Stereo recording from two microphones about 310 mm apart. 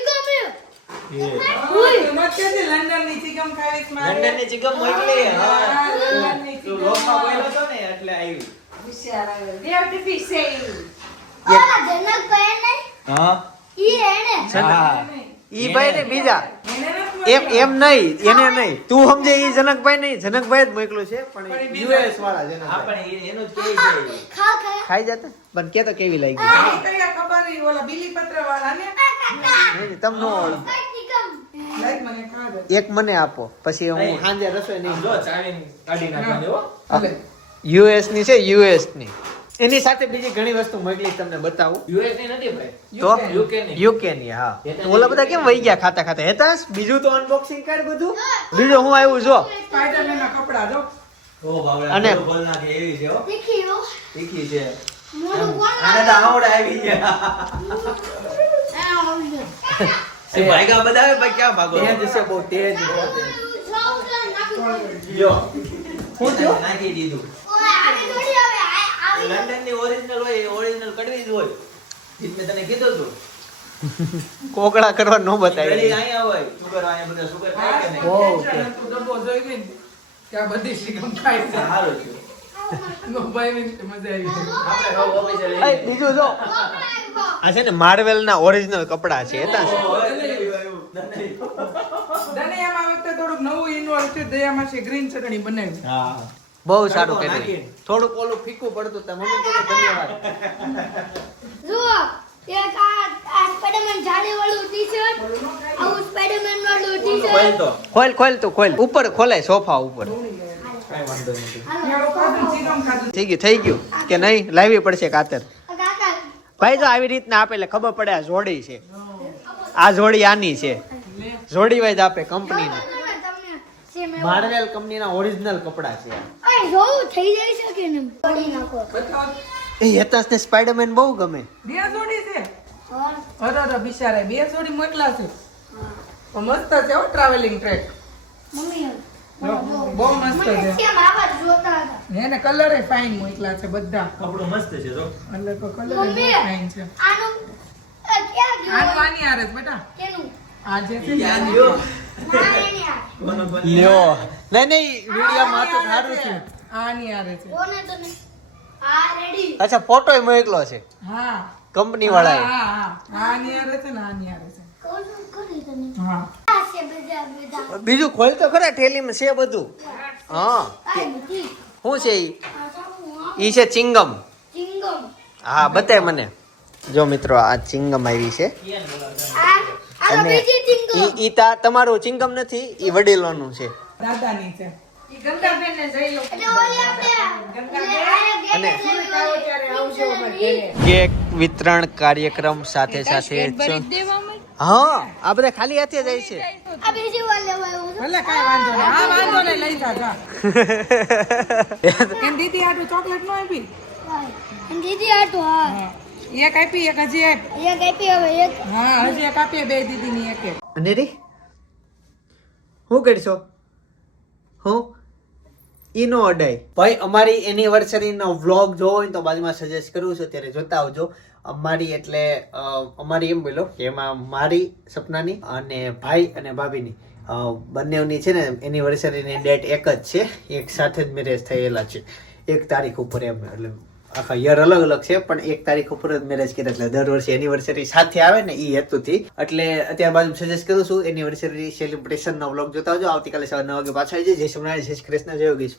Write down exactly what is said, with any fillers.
મત કે લંડન ની ચીકમ ખાવીસ મારે લંડન ની ચીકમ મોકલી હા લંડન ની ચીકમ લોકમાં બોલ્યો તો ને એટલે આવ્યું હોશિયાર આવ્યો way have to B saying ઓલા જનક ભાઈ ને હા ઈ એને હા ઈ ભાઈ ને બીજા એમ એમ નહીં એને નહીં તું સમજે ઈ જનકભાઈ નહીં જનકભાઈ જ મોકલ્યો છે પણ યુએસ વાળા જનક આપણે એનો જ કેઈ છે ખા ખા ખાઈ જતા પણ કે તો કેવી લાગી કયા ખબર ઈ ઓલા બિલી પત્ર વાળા ને નહીં તમને લાઈક મને ખા દે એક મને આપો પછી હું સાંજે રસોઈ નહીં જો ચાવીને કાઢી નાખવા દેવો હાલે યુએસ ની છે યુએસ ની એની સાથે બીજી ઘણી વસ્તુ મોકલી તમને બતાવું યુએસ ની નથી ભાઈ તો યુકે ની યુકે ની હા ઓલા બધા કેમ વઈ ગયા ખાતા ખાતા હેતાસ બીજું તો અનબોક્સિંગ કર બધું બીજો હું આવ્યું જો સ્પાઈડરમેન ના કપડા જો ઓ બાવળા અને બોલ ના કે એવી છે હો તીખી હો તીખી છે આને તો આવડે આવી ગયા એ ભાઈ કા બધા ભાઈ ક્યાં ભાગો તેજ છે બહુ તેજ જો હું જો નાખી દીધું લંડન ની ઓરિજિનલ હોય ઓરિજિનલ કડવી જ હોય જીત તને કીધું તું કોકડા કરવા નો બતાવી ગળી આયા હોય સુગર આયા બધા સુગર ખાય કે નહીં ઓ તું ડબ્બો જોઈ ગઈ કે આ બધી શીખમ ખાય છે સારું છે નો ભાઈ ને મજા આવી આપણે હો ઓફિસર એ બીજું જો આ છે ને માર્વેલ ના ઓરિજિનલ કપડા છે એતા છે દનિયામાં વખતે થોડું નવું ઇન્વોલ્વ છે દયામાં છે ગ્રીન ચટણી બનાવી હા બહુ સારું કર્યું થોડું ઓલું ફીકું પડતું તા મમ્મી કે ધન્યવાદ જો એક આ સ્પાઈડરમેન જાળી વાળું ટી-શર્ટ આવું સ્પાઈડરમેન વાળું ટી-શર્ટ ખોલ ખોલ તો ખોલ ઉપર ખોલાય સોફા ઉપર કાઈ વાંધો નથી થઈ ગયું થઈ ગયું કે નહીં લાવવી પડશે કાતર ભાઈ જો આવી રીતના આપે એટલે ખબર પડે આ જોડી છે આ જોડી આની છે જોડી વાઇઝ આપે કંપનીની માર્વેલ કંપનીના ઓરિજિનલ કપડા છે આ જો થઈ જાય છે કે નહીં જોડી નાખો એ હેતાસ ને સ્પાઈડરમેન બહુ ગમે બે જોડી છે હા અરે બિચારા બે જોડી મોકલા છે મસ્ત છે હો ટ્રાવેલિંગ ટ્રેક મમ્મી બહુ મસ્ત છે કેમ આવા જોતા હતા એને કલર એ ફાઇન મોકલા છે બધા કપડો મસ્ત છે જો એટલે તો કલર ફાઇન છે આનું ક્યાં ગયો આનું આની આરે બેટા કેનું આ જે છે યાદયો લ્યો નહીં નહીં વિડિયો માં તો સારું છે આની આરે છે કોને તો ને હા રેડી અચ્છા ફોટો એ મોકલો છે હા કંપની વાળા હા હા આની આરે છે ને આની આરે છે કોણ કરી તને હા આ છે બધા બધા બીજું ખોલ તો ખરા થેલીમાં છે બધું હા શું છે ઈ ઈ છે ચિંગમ ચિંગમ હા બતાય મને જો મિત્રો આ ચિંગમ આવી છે અને ઈ ઈ તા તમારું ચિંગમ નથી ઈ વડીલોનું છે દાદાની છે ઈ ગંગાબેન ને જઈ લો એટલે ઓલી આપણે ગંગાબેન અને આવજો અમાર ઘરે કેક વિતરણ કાર્યક્રમ સાથે સાથે હા આ બધા ખાલી હાથે જાય છે આ બીજી વાર લેવાયો ભલે કાઈ વાંધો નહીં હા વાંધો નહીં લઈ જા જા કેમ દીદી આટુ ચોકલેટ નો આપી એમ દીદી આટુ હા એક આપી એક હજી એક એક આપી હવે એક હા હજી એક આપી બે દીદી ની એક એક અને રે હું કરશો હું ઈનો અડાઈ ભાઈ અમારી એનિવર્સરી નો વ્લોગ જોવો હોય તો બાજુમાં સજેસ્ટ કરું છું ત્યારે જોતા આવજો અમારી એટલે અમારી એમ બોલો કે એમાં મારી સપનાની અને ભાઈ અને ભાભીની બંનેની છે ને એનિવર્સરીની ડેટ એક જ છે એક સાથે જ મેરેજ થયેલા છે એક તારીખ ઉપર એમ એટલે આખા યર અલગ અલગ છે પણ એક તારીખ ઉપર જ મેરેજ કર્યા એટલે દર વર્ષે એનિવર્સરી સાથે આવે ને એ હેતુથી એટલે અત્યાર બાદ સજેસ્ટ કરું છું એનિવર્સરી સેલિબ્રેશન નો વ્લોગ જોતા આવજો આવતીકાલે સવારે નવ વાગે પાછા આવી જાય જય સોમનાથ જય શ્રી કૃષ્ણ જય યોગેશ્વર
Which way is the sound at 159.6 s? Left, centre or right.
Centre.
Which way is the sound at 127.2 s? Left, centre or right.
Right.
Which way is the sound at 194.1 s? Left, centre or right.
Centre.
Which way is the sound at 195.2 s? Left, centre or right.
Centre.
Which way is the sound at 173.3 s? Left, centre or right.
Centre.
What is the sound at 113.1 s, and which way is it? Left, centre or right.
Speech, centre.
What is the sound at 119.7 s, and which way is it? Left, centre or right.
Speech, centre.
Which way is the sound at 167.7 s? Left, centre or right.
Centre.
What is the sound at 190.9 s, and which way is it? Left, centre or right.
Speech, centre.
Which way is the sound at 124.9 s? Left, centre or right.
Centre.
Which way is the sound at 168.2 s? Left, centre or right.
Centre.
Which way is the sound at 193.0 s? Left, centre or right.
Left.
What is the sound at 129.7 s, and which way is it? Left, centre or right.
Speech, centre.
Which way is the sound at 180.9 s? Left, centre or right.
Centre.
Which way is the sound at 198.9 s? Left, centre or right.
Centre.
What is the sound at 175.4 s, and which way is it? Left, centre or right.
Speech, centre.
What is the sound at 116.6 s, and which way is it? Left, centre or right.
Speech, centre.